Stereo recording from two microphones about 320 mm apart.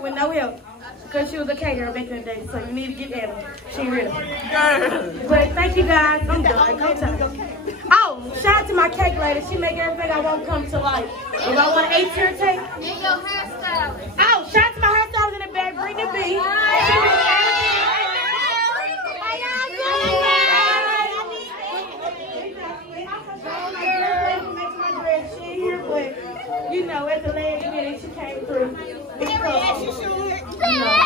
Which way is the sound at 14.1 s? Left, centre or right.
Right.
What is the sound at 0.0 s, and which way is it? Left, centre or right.
A woman's voice, centre.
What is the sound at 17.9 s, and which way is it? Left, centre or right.
Music, right.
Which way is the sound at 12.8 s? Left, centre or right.
Centre.